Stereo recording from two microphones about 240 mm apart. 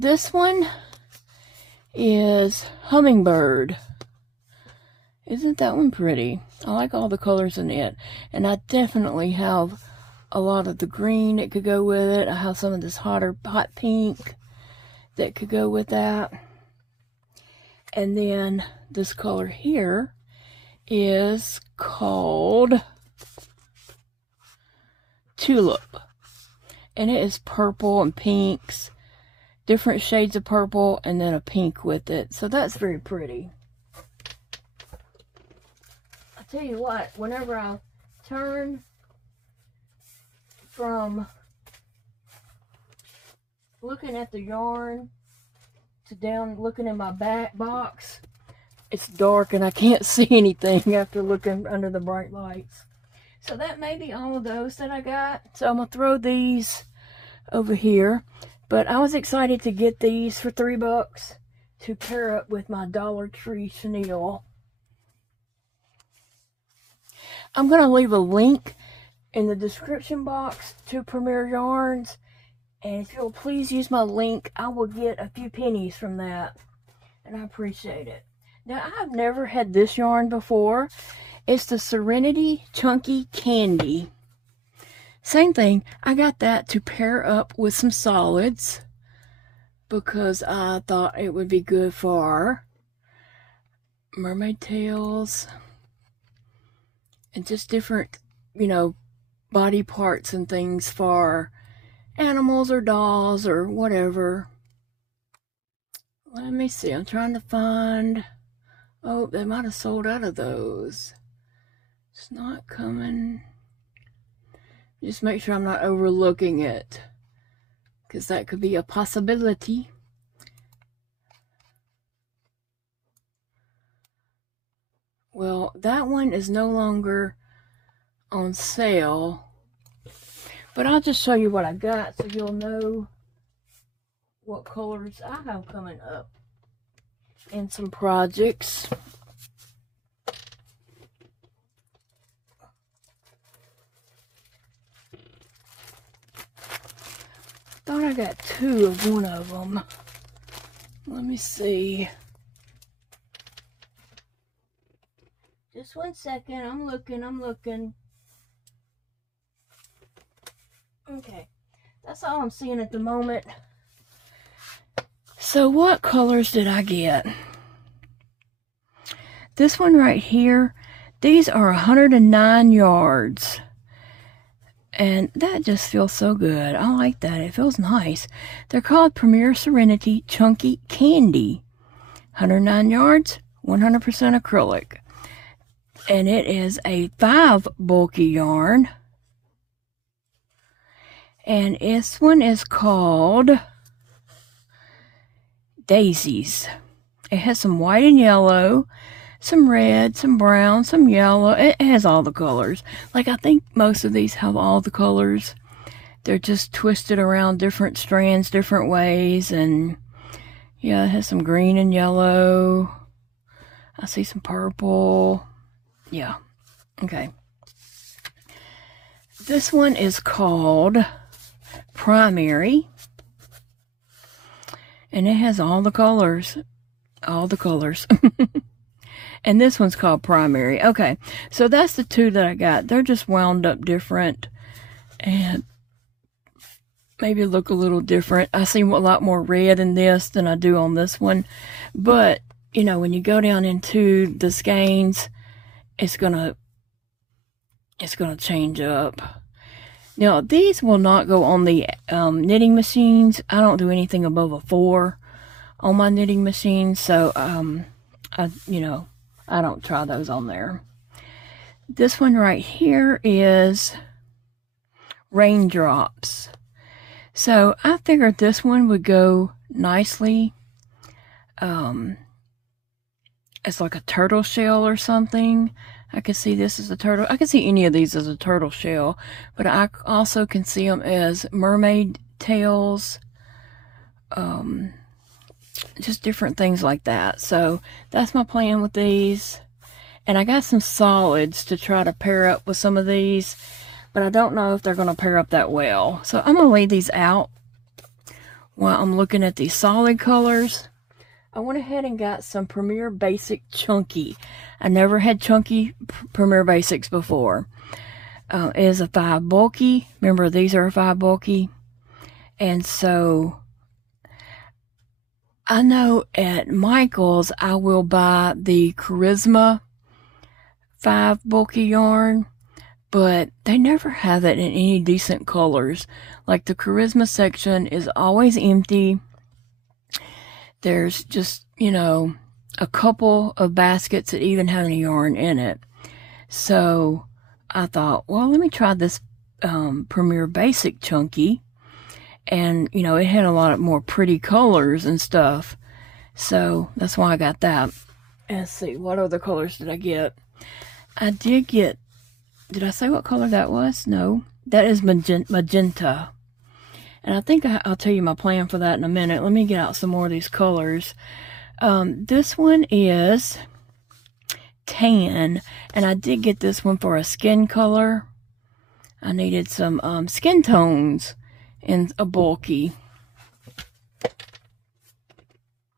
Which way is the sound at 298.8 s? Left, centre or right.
Right.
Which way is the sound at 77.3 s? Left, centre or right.
Centre.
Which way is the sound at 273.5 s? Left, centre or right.
Right.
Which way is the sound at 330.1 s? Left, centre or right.
Right.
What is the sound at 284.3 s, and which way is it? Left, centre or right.
Speech, right.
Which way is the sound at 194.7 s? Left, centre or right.
Right.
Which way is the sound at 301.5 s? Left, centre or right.
Centre.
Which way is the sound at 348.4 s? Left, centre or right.
Centre.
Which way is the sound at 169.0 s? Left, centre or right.
Right.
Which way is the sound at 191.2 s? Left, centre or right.
Right.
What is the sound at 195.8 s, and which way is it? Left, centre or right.
Speech, right.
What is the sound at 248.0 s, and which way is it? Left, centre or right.
Speech, right.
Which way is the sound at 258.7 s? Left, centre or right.
Right.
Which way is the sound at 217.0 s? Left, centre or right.
Right.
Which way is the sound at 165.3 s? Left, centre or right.
Right.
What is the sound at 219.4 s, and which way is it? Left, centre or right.
Speech, right.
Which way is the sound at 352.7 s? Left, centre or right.
Right.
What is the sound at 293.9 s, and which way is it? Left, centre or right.
Speech, centre.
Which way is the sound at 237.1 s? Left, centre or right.
Right.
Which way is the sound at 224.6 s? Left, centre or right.
Right.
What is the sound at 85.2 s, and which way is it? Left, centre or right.
Speech, right.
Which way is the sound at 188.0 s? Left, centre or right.
Right.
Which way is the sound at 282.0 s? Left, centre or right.
Right.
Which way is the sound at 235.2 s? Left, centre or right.
Right.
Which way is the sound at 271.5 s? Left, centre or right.
Right.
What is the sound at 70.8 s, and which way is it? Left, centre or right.
A woman's voice, centre.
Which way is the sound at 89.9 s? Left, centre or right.
Right.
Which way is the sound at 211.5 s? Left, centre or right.
Right.